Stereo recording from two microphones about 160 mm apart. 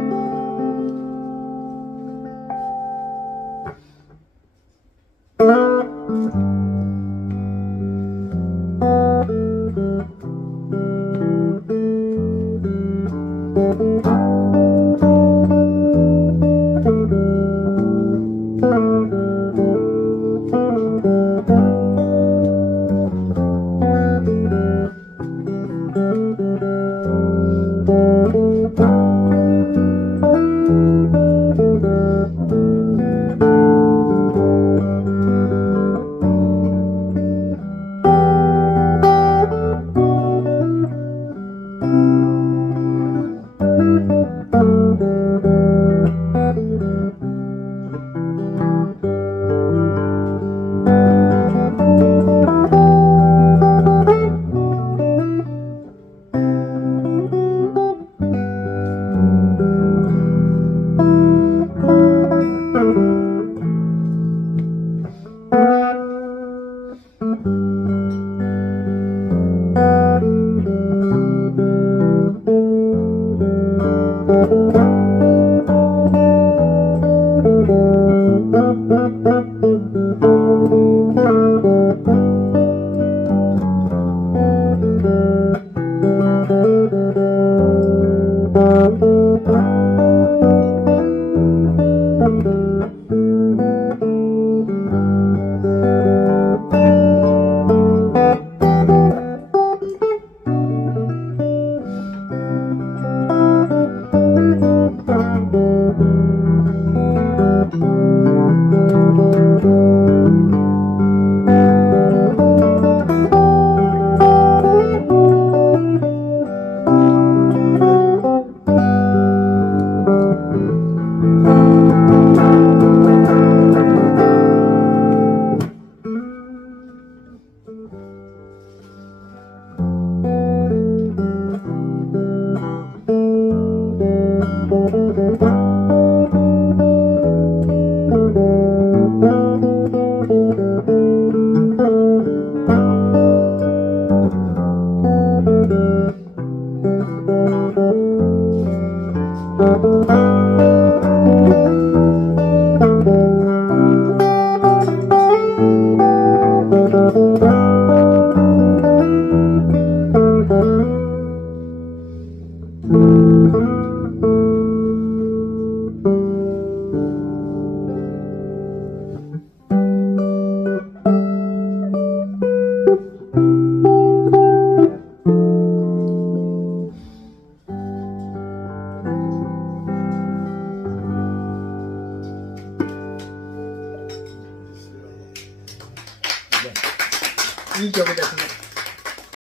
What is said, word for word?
いい曲ですね。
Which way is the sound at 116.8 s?
15° left (ahead or behind).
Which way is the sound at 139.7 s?
20° left (ahead or behind).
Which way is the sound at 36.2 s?
15° left (ahead or behind).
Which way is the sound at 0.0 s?
25° left (ahead or behind).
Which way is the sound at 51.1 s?
20° left (ahead or behind).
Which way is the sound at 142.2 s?
30° left (ahead or behind).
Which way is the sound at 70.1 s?
15° left (ahead or behind).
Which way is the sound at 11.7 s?
15° left (ahead or behind).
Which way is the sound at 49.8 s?
15° left (ahead or behind).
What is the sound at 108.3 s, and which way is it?
Music, 35° left (ahead or behind).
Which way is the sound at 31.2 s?
30° left (ahead or behind).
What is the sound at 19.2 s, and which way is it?
Guitar, 25° left (ahead or behind).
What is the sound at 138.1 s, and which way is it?
Music, 15° left (ahead or behind).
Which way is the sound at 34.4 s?
20° left (ahead or behind).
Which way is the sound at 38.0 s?
25° left (ahead or behind).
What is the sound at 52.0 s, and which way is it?
Music, 15° left (ahead or behind).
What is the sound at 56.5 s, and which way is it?
Guitar, 20° left (ahead or behind).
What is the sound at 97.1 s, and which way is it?
Music, 40° left (ahead or behind).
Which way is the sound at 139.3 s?
35° left (ahead or behind).